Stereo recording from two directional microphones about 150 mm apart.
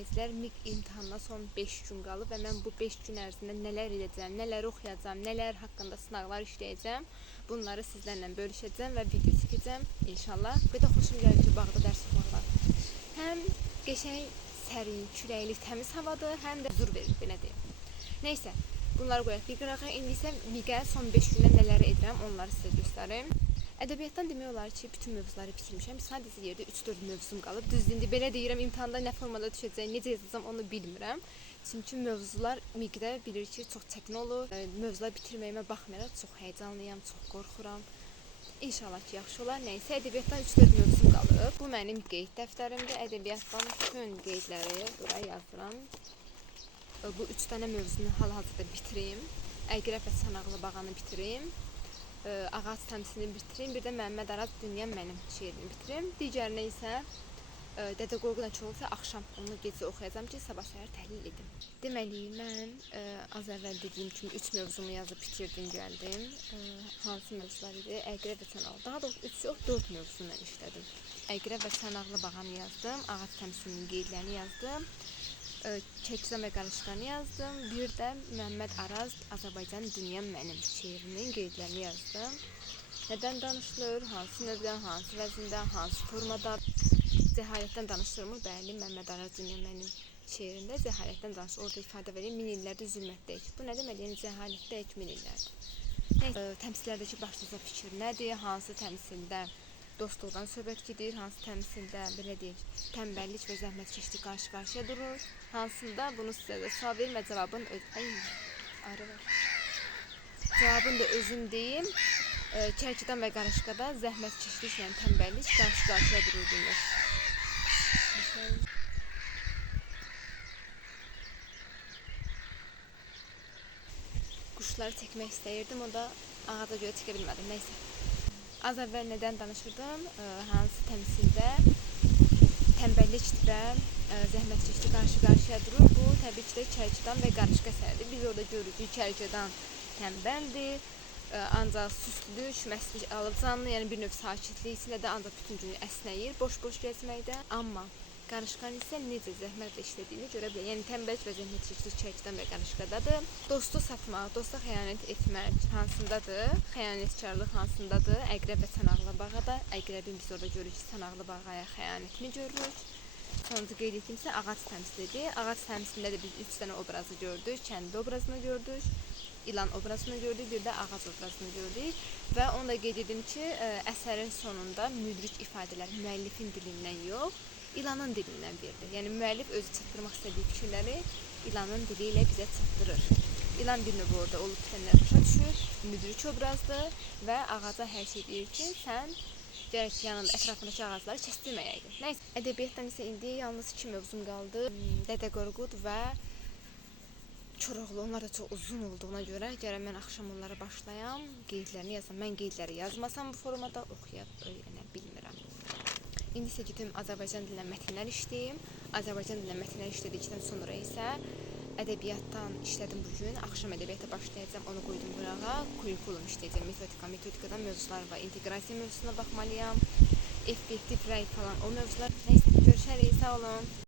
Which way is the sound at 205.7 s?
15° left (ahead or behind).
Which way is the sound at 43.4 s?
15° left (ahead or behind).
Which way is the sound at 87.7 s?
10° left (ahead or behind).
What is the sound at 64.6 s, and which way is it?
Speech, 10° left (ahead or behind).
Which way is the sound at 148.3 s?
5° left (ahead or behind).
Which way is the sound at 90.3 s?
5° left (ahead or behind).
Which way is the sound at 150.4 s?
5° left (ahead or behind).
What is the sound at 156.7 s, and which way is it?
Speech, 5° left (ahead or behind).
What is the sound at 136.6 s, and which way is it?
Speech, 10° left (ahead or behind).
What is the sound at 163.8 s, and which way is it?
Speech, 10° left (ahead or behind).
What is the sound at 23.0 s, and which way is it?
Speech, 5° left (ahead or behind).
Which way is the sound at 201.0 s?
5° left (ahead or behind).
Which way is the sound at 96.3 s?
5° left (ahead or behind).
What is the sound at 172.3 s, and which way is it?
Speech, 5° left (ahead or behind).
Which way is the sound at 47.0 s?
Centre (ahead or behind).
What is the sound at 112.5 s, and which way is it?
Speech, 10° left (ahead or behind).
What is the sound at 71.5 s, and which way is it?
Speech, 25° left (ahead or behind).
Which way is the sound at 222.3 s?
5° left (ahead or behind).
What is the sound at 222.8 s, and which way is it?
Speech, 5° left (ahead or behind).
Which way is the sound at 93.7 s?
5° left (ahead or behind).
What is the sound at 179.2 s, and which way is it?
Speech, 5° left (ahead or behind).